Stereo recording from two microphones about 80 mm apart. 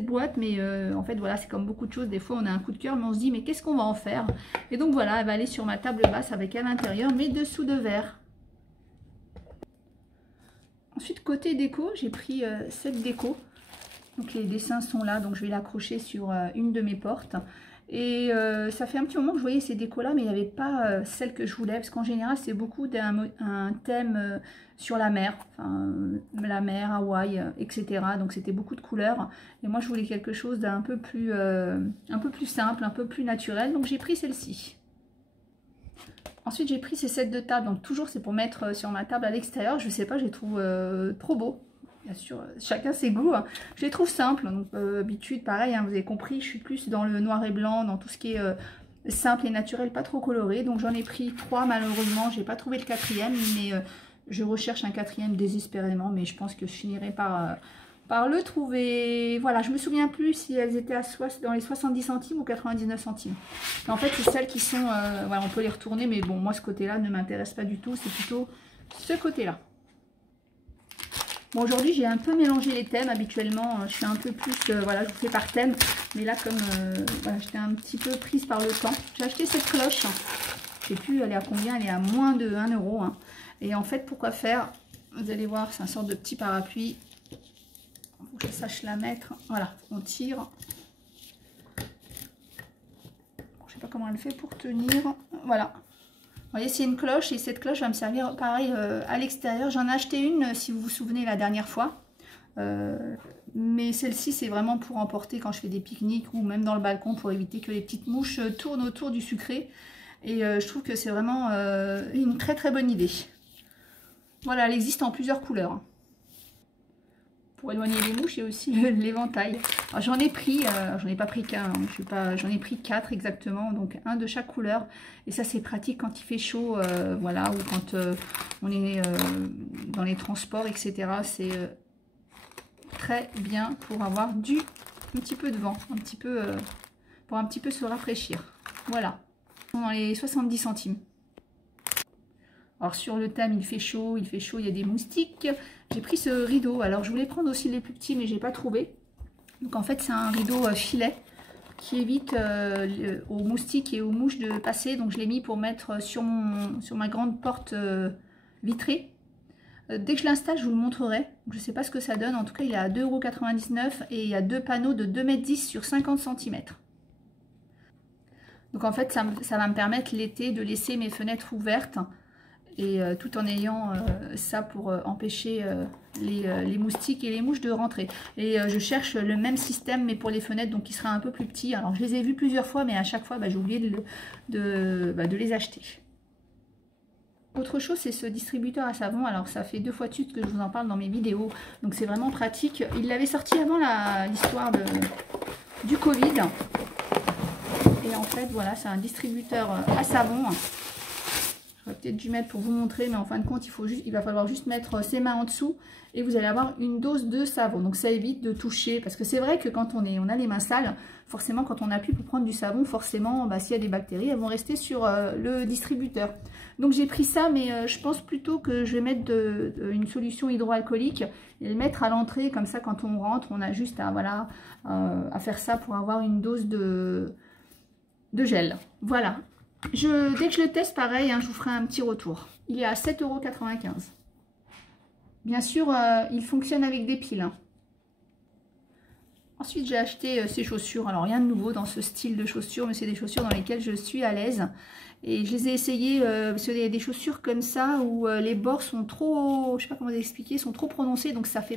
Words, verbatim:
boîte, mais euh, en fait voilà, c'est comme beaucoup de choses, des fois on a un coup de cœur mais on se dit mais qu'est-ce qu'on va en faire? Et donc voilà, elle va aller sur ma table basse avec à l'intérieur mes dessous de verre. Ensuite côté déco, j'ai pris euh, cette déco, donc les dessins sont là, donc je vais l'accrocher sur euh, une de mes portes. Et euh, ça fait un petit moment que je voyais ces décos là, mais il n'y avait pas euh, celle que je voulais, parce qu'en général c'est beaucoup d'un un thème euh, sur la mer, enfin, euh, la mer, Hawaï, euh, et cetera. Donc c'était beaucoup de couleurs, et moi je voulais quelque chose d'un peu plus euh, un peu plus simple, un peu plus naturel, donc j'ai pris celle-ci. Ensuite j'ai pris ces sets de table, donc toujours c'est pour mettre sur ma table à l'extérieur, je sais pas, je les trouve euh, trop beaux. Bien sûr, chacun ses goûts. Hein. Je les trouve simples. Donc, euh, habitude, pareil, hein, vous avez compris, je suis plus dans le noir et blanc, dans tout ce qui est euh, simple et naturel, pas trop coloré. Donc, j'en ai pris trois, malheureusement. Je n'ai pas trouvé le quatrième, mais euh, je recherche un quatrième désespérément. Mais je pense que je finirai par, euh, par le trouver. Voilà, je me souviens plus si elles étaient à so dans les soixante-dix centimes ou quatre-vingt-dix-neuf centimes. En fait, c'est celles qui sont... Euh, voilà, on peut les retourner, mais bon, moi, ce côté-là ne m'intéresse pas du tout. C'est plutôt ce côté-là. Bon, aujourd'hui j'ai un peu mélangé les thèmes. Habituellement je suis un peu plus, euh, voilà, je vous fais par thème, mais là comme euh, voilà, j'étais un petit peu prise par le temps, j'ai acheté cette cloche, je sais plus elle est à combien, elle est à moins de un euro, hein. Et en fait pourquoi faire, vous allez voir, c'est un sorte de petit parapluie, il faut que je sache la mettre, voilà, on tire, bon, je sais pas comment elle fait pour tenir, voilà. Vous voyez, c'est une cloche, et cette cloche va me servir pareil euh, à l'extérieur. J'en ai acheté une, si vous vous souvenez, la dernière fois. Euh, mais celle-ci, c'est vraiment pour emporter quand je fais des pique-niques ou même dans le balcon pour éviter que les petites mouches tournent autour du sucré. Et euh, je trouve que c'est vraiment euh, une très très bonne idée. Voilà, elle existe en plusieurs couleurs. Pour éloigner les mouches, il y a aussi l'éventail. J'en ai pris, euh, j'en ai pas pris qu'un, hein, j'en ai pris quatre exactement, donc un de chaque couleur. Et ça c'est pratique quand il fait chaud, euh, voilà, ou quand euh, on est euh, dans les transports, et cetera. C'est euh, très bien pour avoir du un petit peu de vent, un petit peu euh, pour un petit peu se rafraîchir. Voilà, dans les soixante-dix centimes. Alors sur le thème, il fait chaud, il fait chaud, il y a des moustiques. J'ai pris ce rideau. Alors je voulais prendre aussi les plus petits, mais j'ai pas trouvé. Donc en fait c'est un rideau filet qui évite euh, aux moustiques et aux mouches de passer. Donc je l'ai mis pour mettre sur, mon, sur ma grande porte euh, vitrée. Euh, dès que je l'installe, je vous le montrerai. Je ne sais pas ce que ça donne. En tout cas il est à deux euros quatre-vingt-dix-neuf et il y a deux panneaux de deux mètres dix sur cinquante centimètres. Donc en fait ça, ça va me permettre l'été de laisser mes fenêtres ouvertes. Et euh, tout en ayant euh, ça pour euh, empêcher euh, les, euh, les moustiques et les mouches de rentrer. Et euh, je cherche le même système mais pour les fenêtres, donc qui sera un peu plus petit. Alors je les ai vus plusieurs fois, mais à chaque fois bah, j'ai oublié de, de, bah, de les acheter. Autre chose, c'est ce distributeur à savon. Alors ça fait deux fois de suite que je vous en parle dans mes vidéos, donc c'est vraiment pratique. Il l'avait sorti avant l'histoire du Covid. Et en fait voilà, c'est un distributeur à savon. J'aurais peut-être dû mettre pour vous montrer, mais en fin de compte, il, faut juste, il va falloir juste mettre ses mains en dessous et vous allez avoir une dose de savon. Donc ça évite de toucher, parce que c'est vrai que quand on, est, on a les mains sales, forcément quand on appuie pour prendre du savon, forcément bah, s'il y a des bactéries, elles vont rester sur euh, le distributeur. Donc j'ai pris ça, mais euh, je pense plutôt que je vais mettre de, de, une solution hydroalcoolique et le mettre à l'entrée, comme ça quand on rentre, on a juste à, voilà, euh, à faire ça pour avoir une dose de, de gel. Voilà. Je, dès que je le teste, pareil, hein, je vous ferai un petit retour. Il est à sept euros quatre-vingt-quinze. Bien sûr, euh, il fonctionne avec des piles. Hein. Ensuite, j'ai acheté euh, ces chaussures. Alors, rien de nouveau dans ce style de chaussures, mais c'est des chaussures dans lesquelles je suis à l'aise. Et je les ai essayées, euh, parce qu'il y a des chaussures comme ça, où euh, les bords sont trop, je sais pas comment vous expliquer, sont trop prononcés, donc ça fait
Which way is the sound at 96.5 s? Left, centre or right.
Centre.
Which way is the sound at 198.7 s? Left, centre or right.
Centre.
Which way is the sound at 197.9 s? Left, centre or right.
Left.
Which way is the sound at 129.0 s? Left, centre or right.
Left.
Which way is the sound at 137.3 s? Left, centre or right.
Centre.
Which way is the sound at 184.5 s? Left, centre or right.
Centre.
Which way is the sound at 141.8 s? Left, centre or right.
Left.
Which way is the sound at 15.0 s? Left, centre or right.
Centre.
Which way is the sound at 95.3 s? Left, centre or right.
Centre.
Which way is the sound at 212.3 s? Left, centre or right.
Left.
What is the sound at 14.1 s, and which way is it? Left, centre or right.
Speech, centre.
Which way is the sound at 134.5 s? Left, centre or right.
Left.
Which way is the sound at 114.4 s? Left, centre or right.
Centre.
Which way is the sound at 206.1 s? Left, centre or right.
Left.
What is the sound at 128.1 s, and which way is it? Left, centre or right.
Speech, left.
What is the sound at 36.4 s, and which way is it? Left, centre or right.
Speech, centre.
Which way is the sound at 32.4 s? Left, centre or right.
Centre.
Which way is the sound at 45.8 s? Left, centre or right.
Centre.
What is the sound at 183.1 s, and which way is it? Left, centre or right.
Speech, left.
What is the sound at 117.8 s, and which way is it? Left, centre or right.
Speech, left.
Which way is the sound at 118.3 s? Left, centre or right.
Centre.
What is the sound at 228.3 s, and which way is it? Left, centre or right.
Speech, left.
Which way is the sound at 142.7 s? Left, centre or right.
Centre.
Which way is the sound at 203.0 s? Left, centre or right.
Left.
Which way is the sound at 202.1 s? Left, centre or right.
Centre.